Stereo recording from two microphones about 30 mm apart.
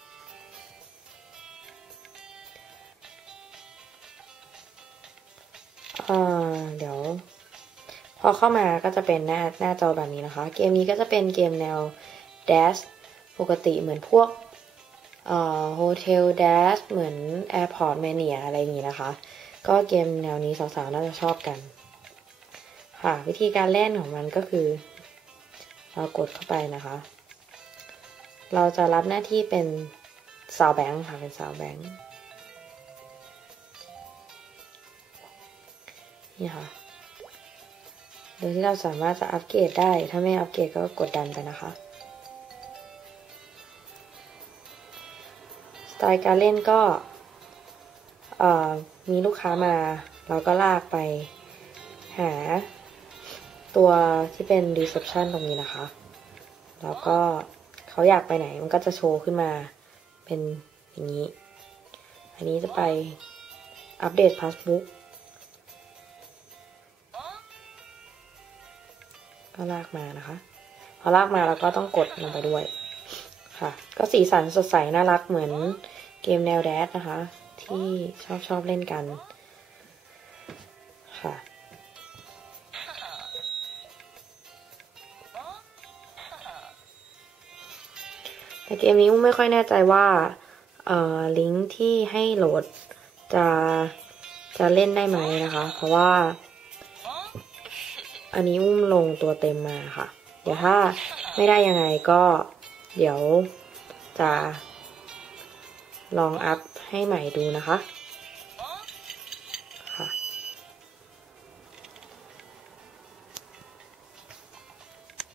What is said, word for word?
เอ่อเดี๋ยวพอเข้ามาก็จะเป็นหน้าหน้าจอแบบนี้นะคะเกมนี้ก็จะเป็นเกมแนว Dash ปกติเหมือนพวกเอ่อ Hotel Dash เหมือน Airport Mania อะไรอย่างนี้นะคะก็เกมแนวนี้สาวๆน่าจะชอบกันค่ะวิธีการเล่นของมันก็คือเรากดเข้าไปนะคะเราจะรับหน้าที่เป็นสาวแบงค์ค่ะเป็นสาวแบงค์นี่ค่ะโดยที่เราสามารถจะอัปเกรดได้ถ้าไม่อัปเกรดก็กดดันไปนะคะสไตล์การเล่นก็เอ่อมีลูกค้ามาเราก็ลากไปหาตัวที่เป็น reception ตรงนี้นะคะแล้วก็เขาอยากไปไหนมันก็จะโชว์ขึ้นมาเป็นอย่างนี้อันนี้จะไปอัปเดตพาสบุ๊กก็ลากมานะคะพอลากมาเราก็ต้องกดลงไปด้วยค่ะก็สีสันสดใสน่ารักเหมือนเกมแนวแดชนะคะที่ชอบชอบเล่นกันค่ะแต่เกมนี้ไม่ค่อยแน่ใจว่าเอ่อลิงก์ที่ให้โหลดจะจะเล่นได้ไหมนะคะเพราะว่าอันนี้อุ้มลงตัวเต็มมาค่ะเดี๋ยวถ้าไม่ได้ยังไงก็เดี๋ยวจะลองอัพให้ใหม่ดูนะคะค่ะ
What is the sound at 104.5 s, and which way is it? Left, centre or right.
Music, right.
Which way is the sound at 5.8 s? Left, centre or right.
Centre.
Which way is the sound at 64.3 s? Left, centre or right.
Centre.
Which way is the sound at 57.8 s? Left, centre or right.
Centre.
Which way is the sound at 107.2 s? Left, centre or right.
Right.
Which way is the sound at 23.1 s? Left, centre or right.
Centre.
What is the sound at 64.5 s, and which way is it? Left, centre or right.
Speech, right.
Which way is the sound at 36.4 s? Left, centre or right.
Centre.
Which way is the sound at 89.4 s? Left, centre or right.
Centre.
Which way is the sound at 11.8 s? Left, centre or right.
Centre.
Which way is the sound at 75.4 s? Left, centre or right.
Centre.